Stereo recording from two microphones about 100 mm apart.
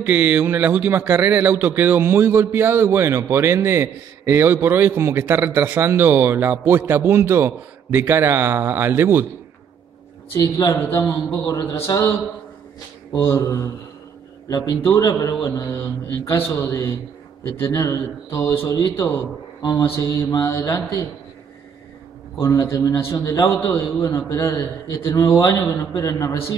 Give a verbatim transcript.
que una de las últimas carreras el auto quedó muy golpeado y bueno, por ende, eh, hoy por hoy es como que está retrasando la puesta a punto de cara al debut. Sí, claro, estamos un poco retrasados por la pintura, pero bueno, en caso de, de tener todo eso listo, vamos a seguir más adelante con la terminación del auto y bueno, esperar este nuevo año que nos espera en Arrecife.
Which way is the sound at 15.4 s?
30° left (ahead or behind).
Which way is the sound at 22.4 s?
35° left (ahead or behind).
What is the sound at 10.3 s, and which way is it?
A man's voice, 35° left (ahead or behind).